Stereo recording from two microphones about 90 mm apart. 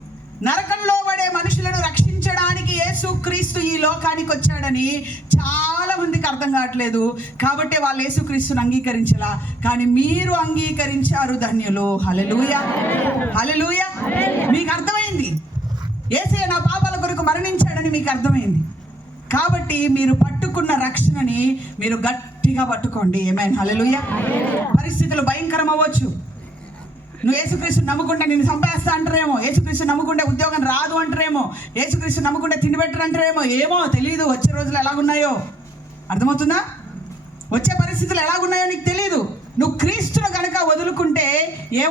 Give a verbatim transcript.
నరకంలో పడే మనుషులను రక్షించడానికి యేసుక్రీస్తు ఈ లోకానికి వచ్చాడని చాలా మందికి అర్థం కావట్లేదు. కాబట్టి వాళ్ళు యేసుక్రీస్తుని అంగీకరించలా. కానీ మీరు అంగీకరించారు, ధన్యులు. హల్లెలూయా, హల్లెలూయా. మీకు అర్థమైంది, యేసయ్య నా పాపాల కొరకు మరణించాడని మీకు అర్థమైంది. కాబట్టి మీరు పట్టుకున్న రక్షణని మీరు గట్టిగా పట్టుకోండి. ఆమేన్, హల్లెలూయా. పరిస్థితులు భయంకరం అవ్వచ్చు. నువ్వు యేసుక్రీస్తు నమ్ముకుంటే నేను సంపాదిస్తా అంటారేమో, యేసుక్రీస్తు నమ్ముకుంటే ఉద్యోగం రాదు అంటారేమో, యేసుక్రీస్తు నమ్ముకుంటే తిండి పెట్టరు అంటారేమో, ఏమో తెలియదు. వచ్చే రోజులు ఎలాగున్నాయో అర్థమవుతుందా? వచ్చే పరిస్థితులు ఎలాగున్నాయో నీకు తెలియదు. నువ్వు క్రీస్తును కనుక వదులుకుంటే ఏ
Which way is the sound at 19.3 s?
20° left (ahead or behind).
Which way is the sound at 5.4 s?
20° left (ahead or behind).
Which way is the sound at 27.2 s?
20° left (ahead or behind).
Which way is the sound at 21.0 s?
20° left (ahead or behind).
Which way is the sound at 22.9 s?
25° left (ahead or behind).